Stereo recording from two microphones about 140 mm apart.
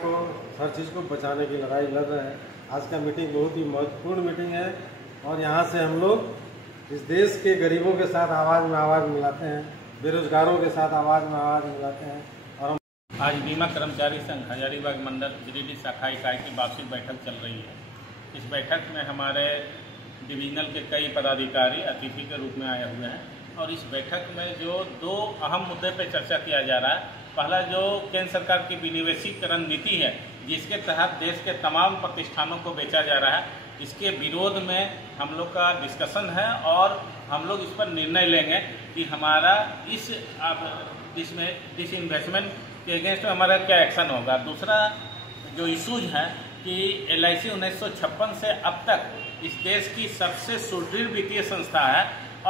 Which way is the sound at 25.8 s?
10° left (ahead or behind).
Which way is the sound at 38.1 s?
15° left (ahead or behind).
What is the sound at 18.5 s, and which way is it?
A man's voice, 15° left (ahead or behind).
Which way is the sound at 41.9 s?
20° left (ahead or behind).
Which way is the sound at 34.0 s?
20° left (ahead or behind).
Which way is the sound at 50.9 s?
15° left (ahead or behind).